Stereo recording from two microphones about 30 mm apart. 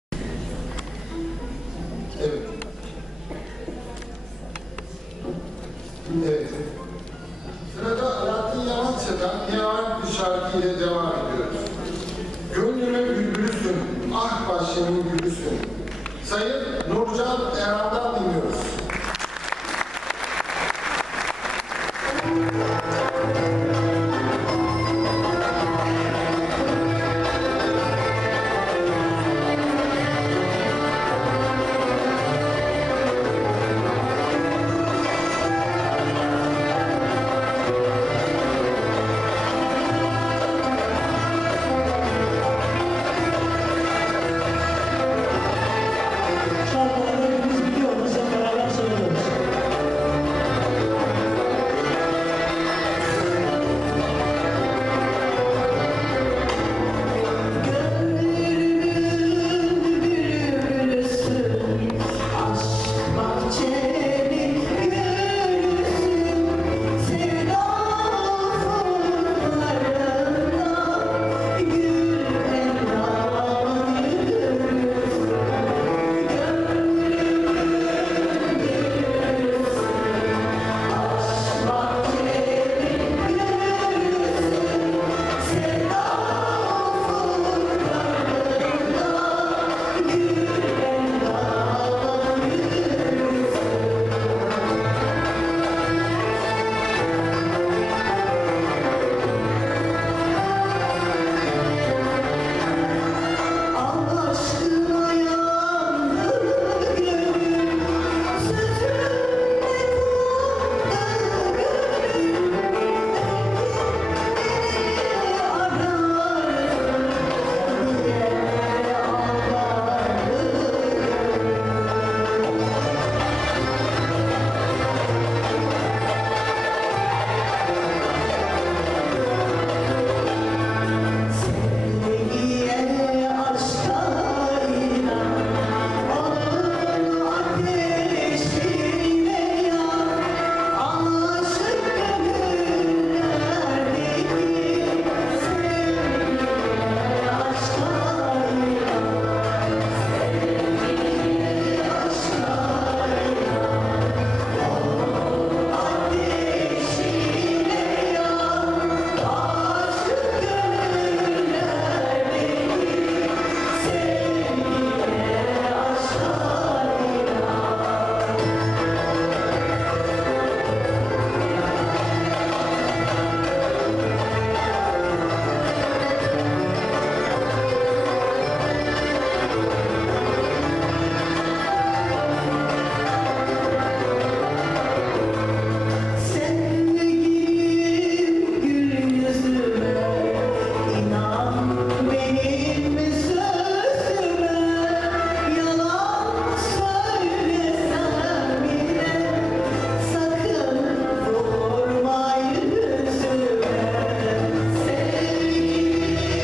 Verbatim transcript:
Evet. Evet. Sırada Alaaddin Yamança'dan Nevar bir şarkı ile devam ediyoruz. Gönlümün bülbülüsün, ah başımın gülüsün. Sayın Nurcan Erhan'dan dinliyoruz.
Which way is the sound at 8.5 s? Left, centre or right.
Centre.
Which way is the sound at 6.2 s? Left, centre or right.
Centre.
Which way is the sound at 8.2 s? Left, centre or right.
Centre.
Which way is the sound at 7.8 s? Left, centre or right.
Centre.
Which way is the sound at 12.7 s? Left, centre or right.
Centre.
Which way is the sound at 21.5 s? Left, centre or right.
Centre.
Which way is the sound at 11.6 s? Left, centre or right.
Left.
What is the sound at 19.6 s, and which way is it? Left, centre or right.
Applause, centre.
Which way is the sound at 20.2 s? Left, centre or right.
Centre.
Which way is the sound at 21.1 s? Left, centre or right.
Centre.